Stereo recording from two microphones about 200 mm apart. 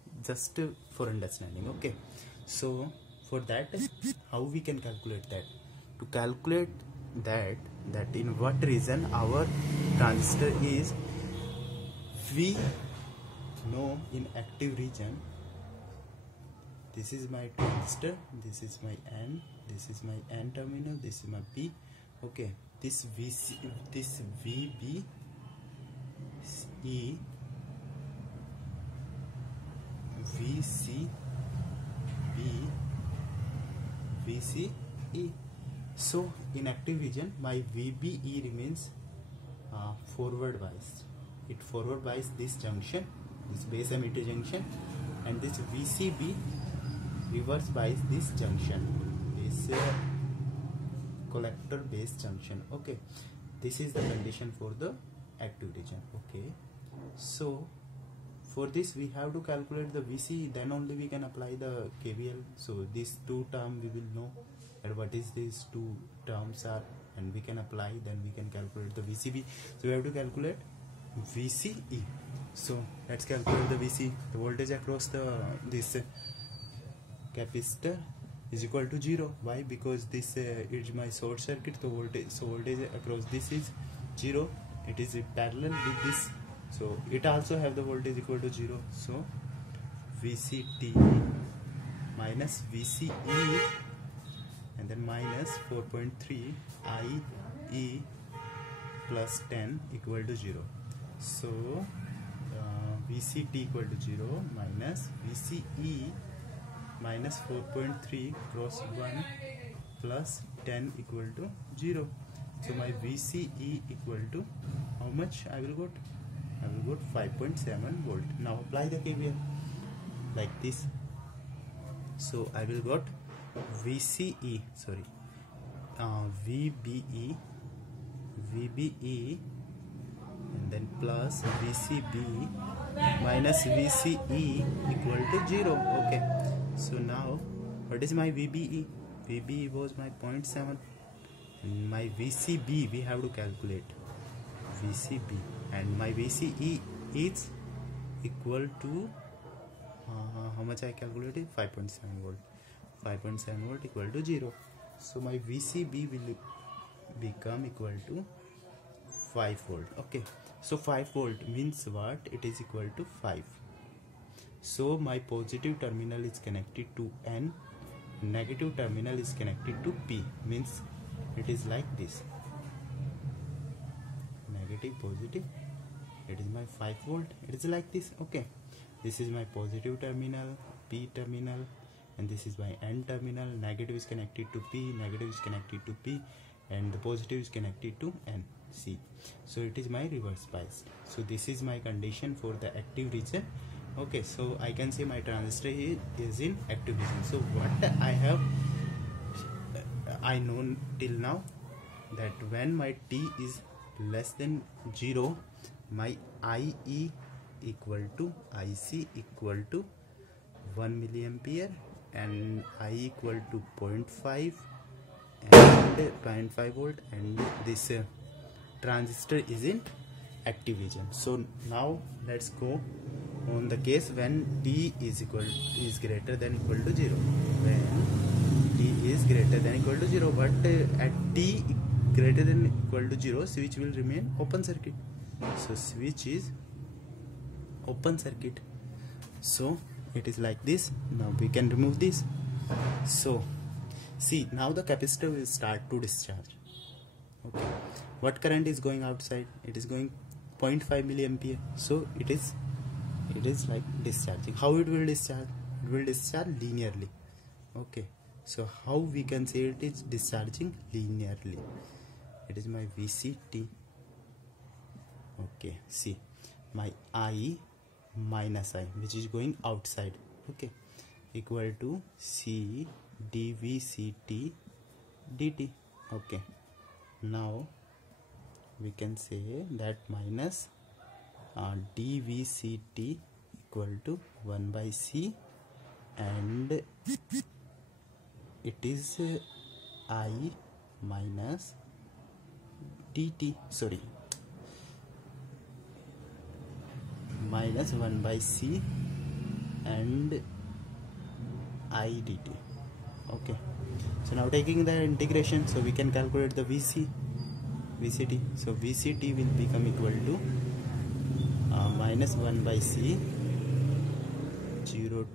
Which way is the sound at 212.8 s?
50° left (ahead or behind).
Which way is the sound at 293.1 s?
25° left (ahead or behind).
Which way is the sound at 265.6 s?
40° left (ahead or behind).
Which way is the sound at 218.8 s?
45° left (ahead or behind).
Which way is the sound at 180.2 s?
30° left (ahead or behind).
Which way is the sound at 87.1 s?
35° left (ahead or behind).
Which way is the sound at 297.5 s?
30° left (ahead or behind).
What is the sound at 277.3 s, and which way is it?
Speech, 30° left (ahead or behind).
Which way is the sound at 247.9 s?
45° left (ahead or behind).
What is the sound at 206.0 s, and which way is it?
Speech, 55° left (ahead or behind).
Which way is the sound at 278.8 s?
30° left (ahead or behind).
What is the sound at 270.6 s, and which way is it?
Speech, 35° left (ahead or behind).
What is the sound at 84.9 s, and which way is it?
Speech, 35° left (ahead or behind).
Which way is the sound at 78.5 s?
40° left (ahead or behind).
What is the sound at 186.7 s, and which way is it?
Speech, 30° left (ahead or behind).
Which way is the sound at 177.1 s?
35° left (ahead or behind).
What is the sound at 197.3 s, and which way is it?
Speech, 40° left (ahead or behind).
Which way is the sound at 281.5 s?
30° left (ahead or behind).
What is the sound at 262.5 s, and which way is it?
Speech, 50° left (ahead or behind).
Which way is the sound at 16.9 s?
35° left (ahead or behind).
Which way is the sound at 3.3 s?
40° left (ahead or behind).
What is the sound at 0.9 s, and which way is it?
Speech, 25° left (ahead or behind).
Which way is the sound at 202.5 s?
45° left (ahead or behind).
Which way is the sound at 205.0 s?
40° left (ahead or behind).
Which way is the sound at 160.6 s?
35° left (ahead or behind).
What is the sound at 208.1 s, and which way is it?
Speech, 50° left (ahead or behind).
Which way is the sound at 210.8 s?
50° left (ahead or behind).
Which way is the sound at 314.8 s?
35° left (ahead or behind).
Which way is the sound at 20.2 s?
30° left (ahead or behind).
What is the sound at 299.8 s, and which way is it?
Speech, 30° left (ahead or behind).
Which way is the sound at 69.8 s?
35° left (ahead or behind).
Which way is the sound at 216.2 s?
50° left (ahead or behind).